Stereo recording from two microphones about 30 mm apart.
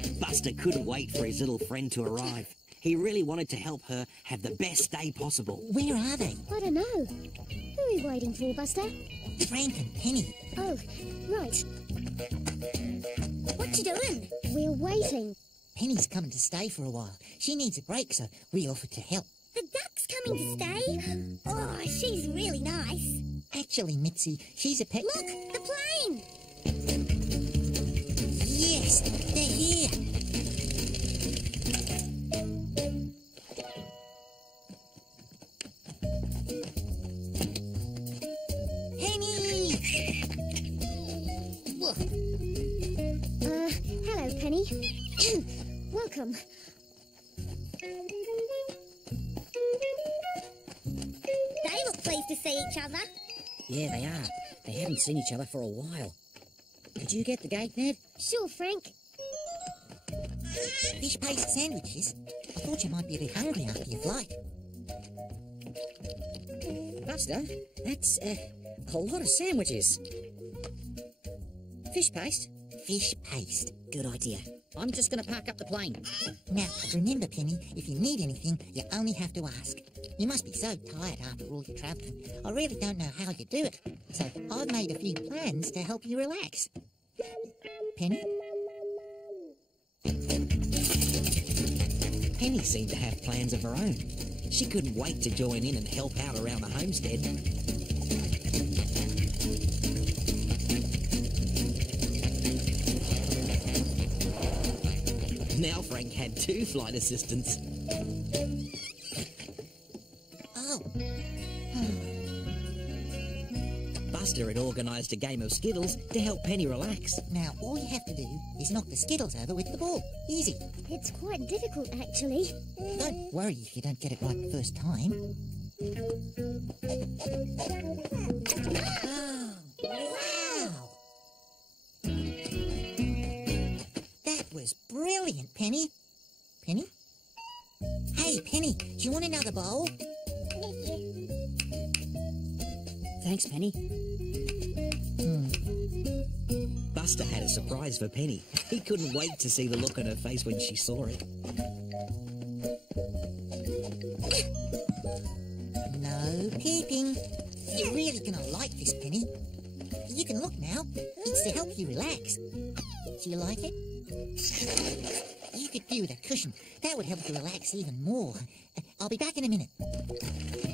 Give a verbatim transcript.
Buster couldn't wait for his little friend to arrive. He really wanted to help her have the best day possible. Where are they? I don't know. Who are you waiting for, Buster? Frank and Penny. Oh, right. What you doing? We're waiting. Penny's coming to stay for a while. She needs a break, so we offered to help. The duck's coming to stay? Oh, she's really nice. Actually, Mitzi, she's a pet... Look, the plane! Yes, they're here. Penny! Whoa. Uh, hello, Penny. Welcome. They look pleased to see each other. Yeah, they are. They haven't seen each other for a while. Could you get the gate, Ned? Sure, Frank. Fish paste sandwiches? I thought you might be a bit hungry after your flight. Buster, that's uh, a lot of sandwiches. Fish paste? Fish paste. Good idea. I'm just going to park up the plane. Now, remember, Penny, if you need anything, you only have to ask. You must be so tired after all your travelling. I really don't know how you do it. So I've made a few plans to help you relax. Penny? Penny seemed to have plans of her own. She couldn't wait to join in and help out around the homestead. Now Frank had two flight assistants. Oh. Buster had organised a game of Skittles to help Penny relax. Now, all you have to do is knock the Skittles over with the ball. Easy. It's quite difficult, actually. Don't worry if you don't get it right the first time. Oh, wow! That was brilliant, Penny. Penny? Hey, Penny, do you want another bowl? Thanks, Penny. Hmm. Buster had a surprise for Penny. He couldn't wait to see the look on her face when she saw it. No peeping. You're really gonna like this, Penny. You can look now. It's to help you relax. Do you like it? You could do with a cushion. That would help you relax even more. I'll be back in a minute.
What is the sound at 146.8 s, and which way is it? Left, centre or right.
Music, right.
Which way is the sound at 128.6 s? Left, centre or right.
Right.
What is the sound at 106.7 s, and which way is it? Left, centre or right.
Speech, right.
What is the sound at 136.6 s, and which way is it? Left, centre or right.
Cricket, right.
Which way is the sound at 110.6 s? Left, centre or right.
Right.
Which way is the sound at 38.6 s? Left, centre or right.
Right.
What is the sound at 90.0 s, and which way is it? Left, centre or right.
Music, right.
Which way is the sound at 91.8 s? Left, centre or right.
Right.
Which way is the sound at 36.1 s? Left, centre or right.
Centre.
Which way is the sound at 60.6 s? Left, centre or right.
Right.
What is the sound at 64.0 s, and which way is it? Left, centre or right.
Speech, right.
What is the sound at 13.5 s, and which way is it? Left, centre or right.
Speech, centre.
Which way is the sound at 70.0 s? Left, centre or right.
Right.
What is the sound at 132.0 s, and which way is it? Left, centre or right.
Music, right.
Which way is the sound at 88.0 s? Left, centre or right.
Right.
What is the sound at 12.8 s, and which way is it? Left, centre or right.
Music, right.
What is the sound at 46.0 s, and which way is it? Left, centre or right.
Speech, right.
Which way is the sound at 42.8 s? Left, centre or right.
Right.